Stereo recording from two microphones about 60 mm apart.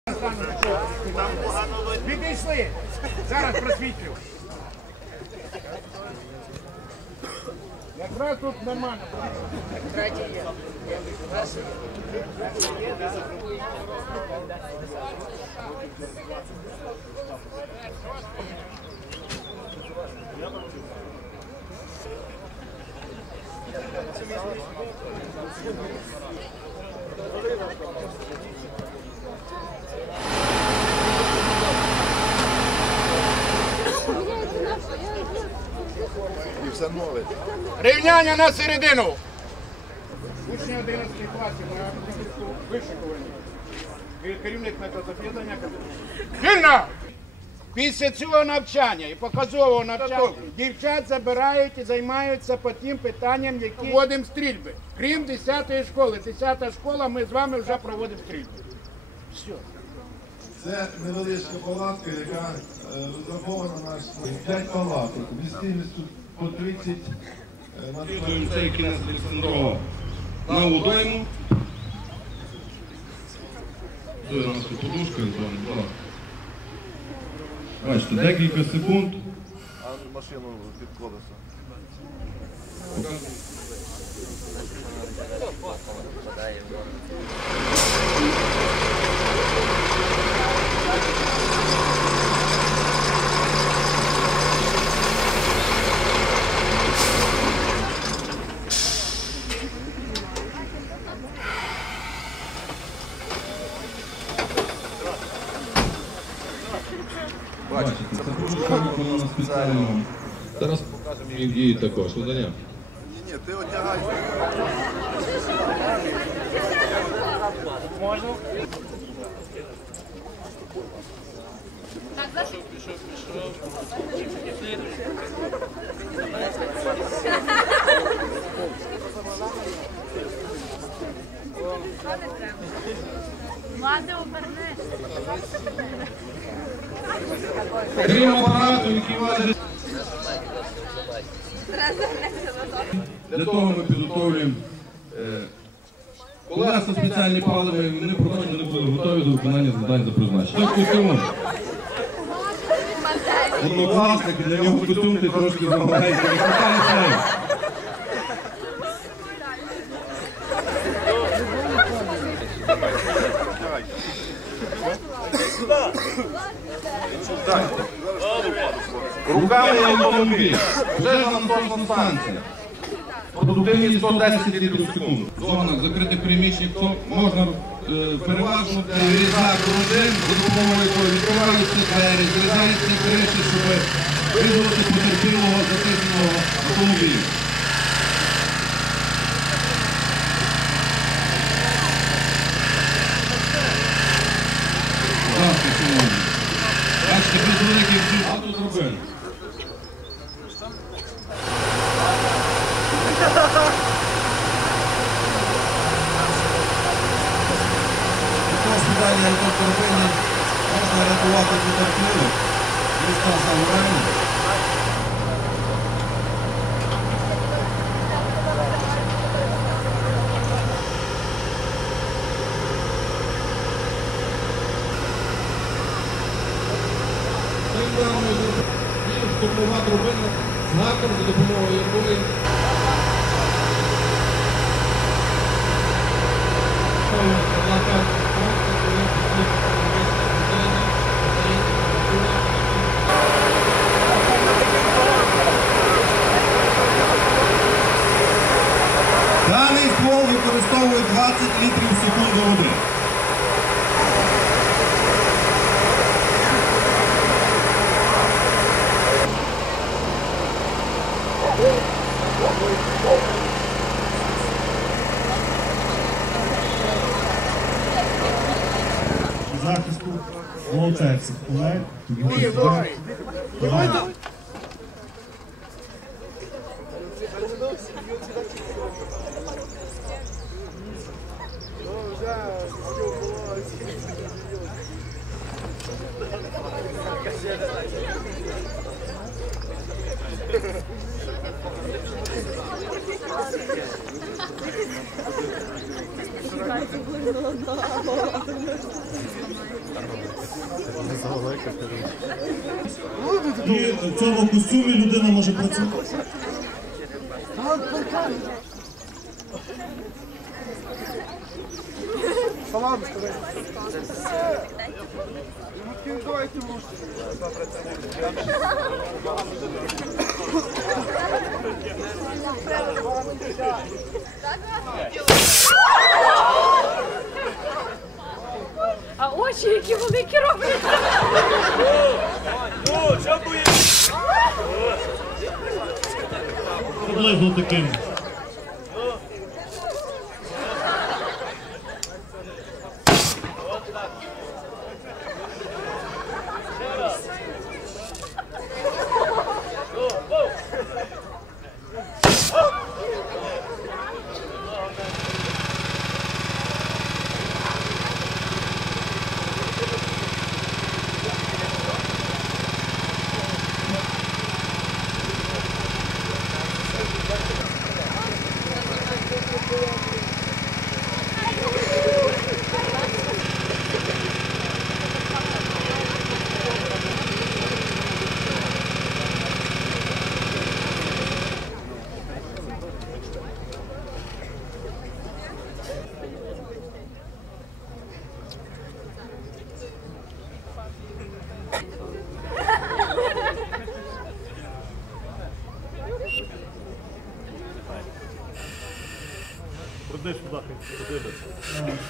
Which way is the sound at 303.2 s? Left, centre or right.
Right.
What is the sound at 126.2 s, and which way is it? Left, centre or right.
Chatter, right.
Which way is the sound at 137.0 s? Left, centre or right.
Right.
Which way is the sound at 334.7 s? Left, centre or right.
Left.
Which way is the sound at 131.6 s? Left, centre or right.
Right.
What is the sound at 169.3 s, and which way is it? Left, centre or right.
A man's voice, left.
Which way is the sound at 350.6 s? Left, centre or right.
Left.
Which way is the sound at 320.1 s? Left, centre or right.
Right.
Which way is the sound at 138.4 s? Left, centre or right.
Centre.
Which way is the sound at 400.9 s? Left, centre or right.
Centre.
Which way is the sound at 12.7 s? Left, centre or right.
Right.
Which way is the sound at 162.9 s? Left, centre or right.
Left.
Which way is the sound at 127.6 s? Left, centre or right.
Right.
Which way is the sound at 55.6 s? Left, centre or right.
Right.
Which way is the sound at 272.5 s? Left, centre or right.
Right.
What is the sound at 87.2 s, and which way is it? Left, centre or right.
Vehicle, centre.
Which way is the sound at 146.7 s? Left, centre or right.
Right.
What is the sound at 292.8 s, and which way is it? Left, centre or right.
Chatter, right.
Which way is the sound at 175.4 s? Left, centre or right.
Right.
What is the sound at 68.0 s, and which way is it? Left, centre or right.
A man's voice, right.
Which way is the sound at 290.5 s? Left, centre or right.
Right.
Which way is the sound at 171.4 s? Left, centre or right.
Left.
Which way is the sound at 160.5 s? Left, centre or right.
Left.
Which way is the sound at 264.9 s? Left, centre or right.
Left.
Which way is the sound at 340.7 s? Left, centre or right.
Left.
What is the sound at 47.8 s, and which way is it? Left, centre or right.
A man's voice, centre.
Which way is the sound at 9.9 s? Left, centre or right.
Right.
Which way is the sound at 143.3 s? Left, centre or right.
Right.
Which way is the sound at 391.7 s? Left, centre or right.
Right.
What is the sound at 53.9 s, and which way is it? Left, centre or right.
A man's voice, right.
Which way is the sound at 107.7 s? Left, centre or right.
Right.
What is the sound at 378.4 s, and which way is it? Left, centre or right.
Engine, centre.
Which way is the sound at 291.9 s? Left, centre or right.
Right.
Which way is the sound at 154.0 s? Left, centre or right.
Left.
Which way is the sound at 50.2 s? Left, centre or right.
Right.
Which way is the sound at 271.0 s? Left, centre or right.
Right.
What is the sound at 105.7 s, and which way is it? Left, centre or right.
Vehicle, left.